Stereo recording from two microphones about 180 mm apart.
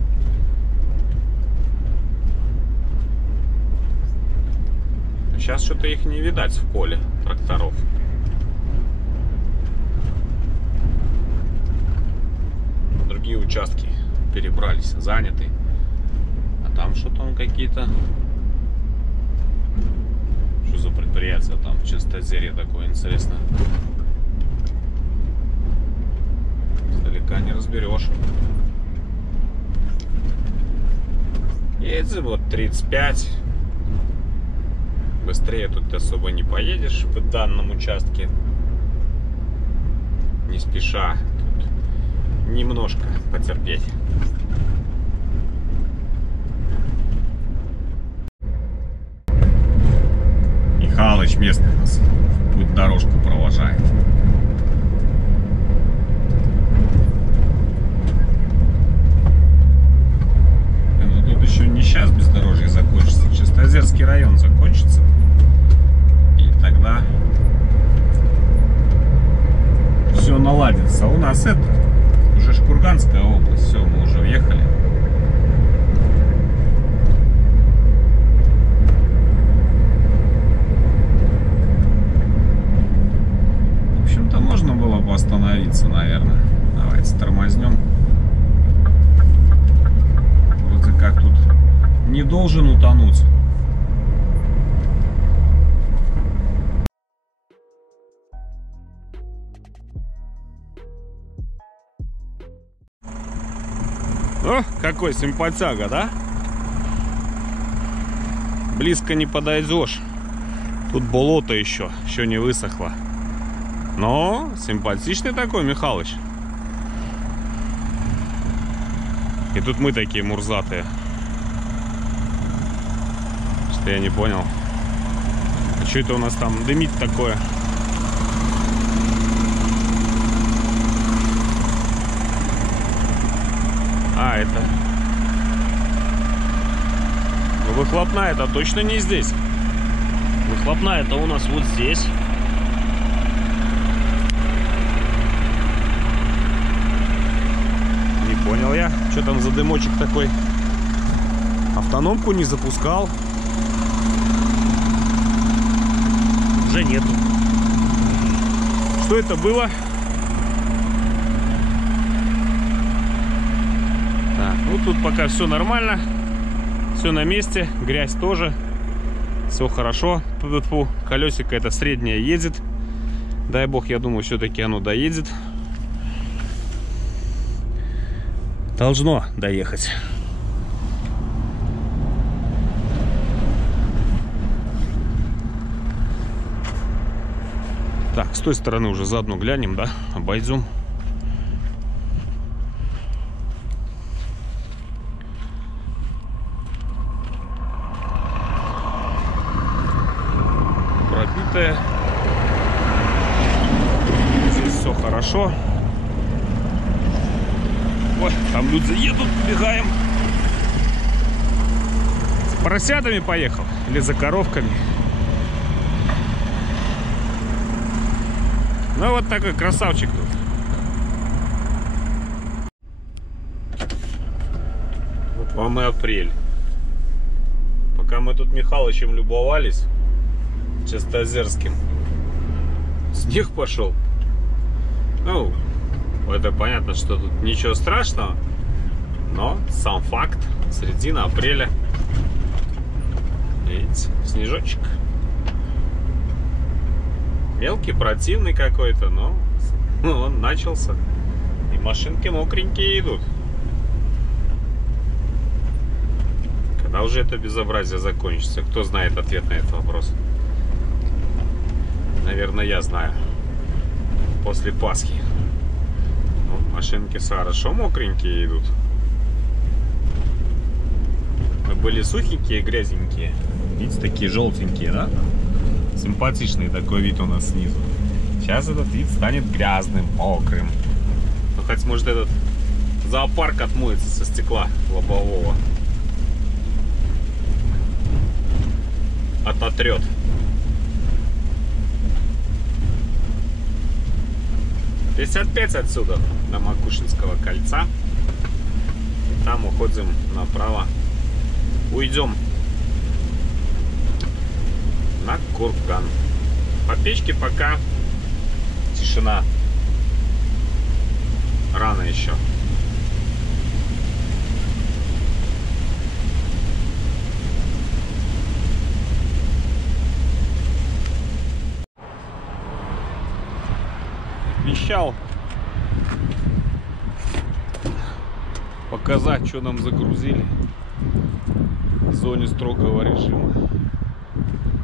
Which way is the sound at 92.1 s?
Centre (ahead or behind).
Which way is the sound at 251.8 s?
5° left (ahead or behind).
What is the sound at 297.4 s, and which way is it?
Speech, 5° left (ahead or behind).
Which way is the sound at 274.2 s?
Centre (ahead or behind).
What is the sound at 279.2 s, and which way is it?
Speech, 5° left (ahead or behind).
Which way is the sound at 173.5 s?
5° left (ahead or behind).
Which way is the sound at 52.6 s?
Centre (ahead or behind).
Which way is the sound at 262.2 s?
5° left (ahead or behind).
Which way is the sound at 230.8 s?
5° left (ahead or behind).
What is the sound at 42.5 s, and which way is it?
Speech, 5° left (ahead or behind).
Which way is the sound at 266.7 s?
5° left (ahead or behind).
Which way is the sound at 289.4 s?
5° left (ahead or behind).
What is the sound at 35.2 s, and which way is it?
Speech, 5° left (ahead or behind).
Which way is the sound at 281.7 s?
5° left (ahead or behind).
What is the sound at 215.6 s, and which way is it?
Vehicle, centre (ahead or behind).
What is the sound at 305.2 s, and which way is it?
Speech, 5° left (ahead or behind).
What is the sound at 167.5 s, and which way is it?
Speech, 5° left (ahead or behind).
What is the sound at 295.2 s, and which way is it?
Speech, 5° left (ahead or behind).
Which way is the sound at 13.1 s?
5° left (ahead or behind).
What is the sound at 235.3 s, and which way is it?
Speech, 5° left (ahead or behind).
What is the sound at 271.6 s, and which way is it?
Speech, 5° left (ahead or behind).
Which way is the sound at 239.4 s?
5° left (ahead or behind).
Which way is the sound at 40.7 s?
5° left (ahead or behind).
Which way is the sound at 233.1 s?
5° left (ahead or behind).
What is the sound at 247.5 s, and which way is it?
Speech, 5° left (ahead or behind).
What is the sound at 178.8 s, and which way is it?
Speech, 5° left (ahead or behind).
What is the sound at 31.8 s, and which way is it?
Speech, 5° left (ahead or behind).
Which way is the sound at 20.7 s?
5° left (ahead or behind).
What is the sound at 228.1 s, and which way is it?
Speech, 5° left (ahead or behind).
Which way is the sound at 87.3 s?
Centre (ahead or behind).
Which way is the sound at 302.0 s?
5° left (ahead or behind).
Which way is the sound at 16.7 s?
5° left (ahead or behind).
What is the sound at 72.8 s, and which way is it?
Speech, centre (ahead or behind).